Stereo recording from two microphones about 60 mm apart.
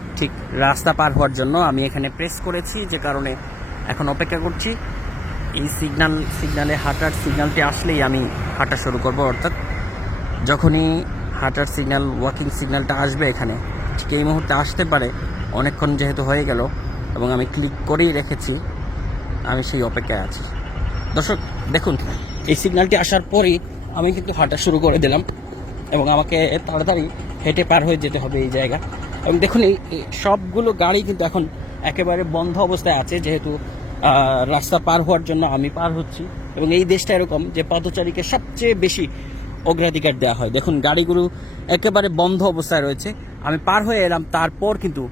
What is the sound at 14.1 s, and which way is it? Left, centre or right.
Speech, left.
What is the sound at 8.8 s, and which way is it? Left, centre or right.
Speech, left.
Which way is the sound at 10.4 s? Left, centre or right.
Left.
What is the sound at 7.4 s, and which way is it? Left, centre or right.
Speech, left.